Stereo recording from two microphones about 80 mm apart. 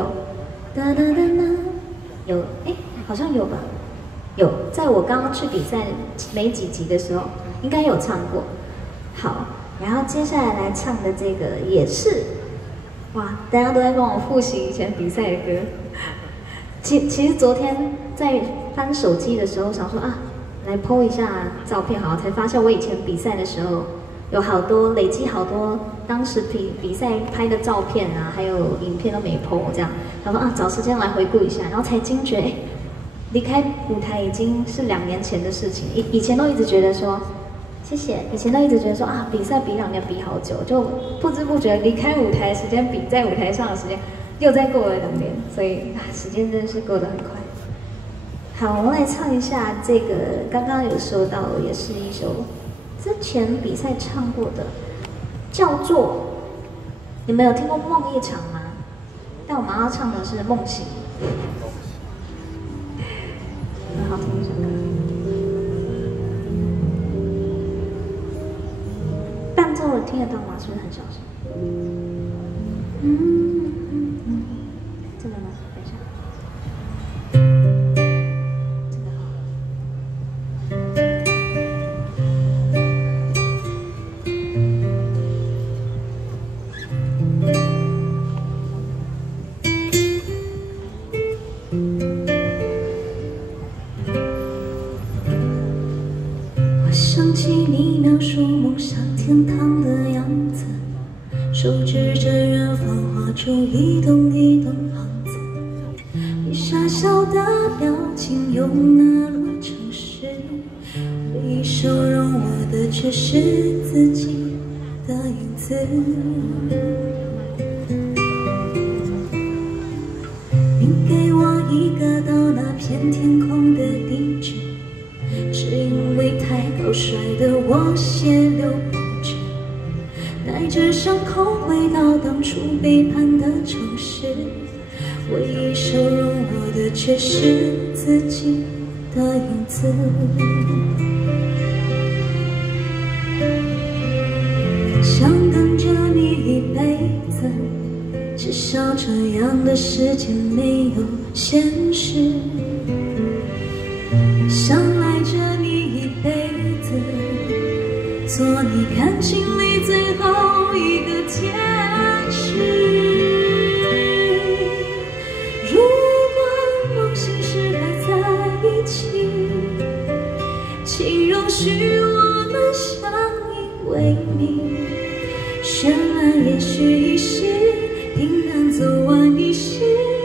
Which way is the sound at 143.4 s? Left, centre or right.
Right.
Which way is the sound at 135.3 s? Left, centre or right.
Right.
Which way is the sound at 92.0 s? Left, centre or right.
Right.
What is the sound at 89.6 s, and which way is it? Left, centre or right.
Music, right.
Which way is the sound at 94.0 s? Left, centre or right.
Right.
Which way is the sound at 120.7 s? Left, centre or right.
Right.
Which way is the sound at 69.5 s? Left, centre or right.
Right.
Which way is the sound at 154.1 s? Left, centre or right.
Right.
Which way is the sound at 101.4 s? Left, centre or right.
Right.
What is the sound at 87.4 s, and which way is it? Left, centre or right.
Music, right.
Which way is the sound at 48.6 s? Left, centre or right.
Right.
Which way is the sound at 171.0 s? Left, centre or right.
Right.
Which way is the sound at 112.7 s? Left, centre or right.
Right.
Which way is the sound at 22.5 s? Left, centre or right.
Right.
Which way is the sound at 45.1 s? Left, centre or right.
Right.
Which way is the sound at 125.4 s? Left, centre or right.
Right.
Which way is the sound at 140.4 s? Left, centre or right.
Right.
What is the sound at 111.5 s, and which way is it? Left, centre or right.
Music, right.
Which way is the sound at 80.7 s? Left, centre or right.
Right.